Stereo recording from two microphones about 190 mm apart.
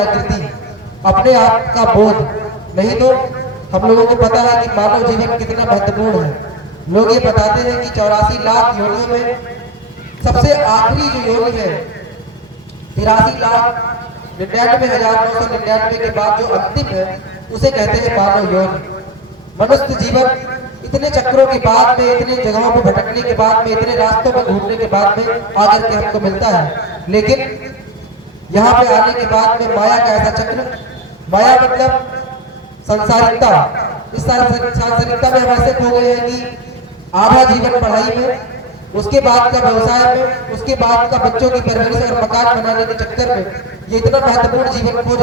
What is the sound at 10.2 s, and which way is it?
A man's voice, 35° left (ahead or behind).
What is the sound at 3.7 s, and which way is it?
A man's voice, 35° left (ahead or behind).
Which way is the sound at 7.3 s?
35° left (ahead or behind).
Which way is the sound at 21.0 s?
35° left (ahead or behind).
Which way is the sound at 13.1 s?
35° left (ahead or behind).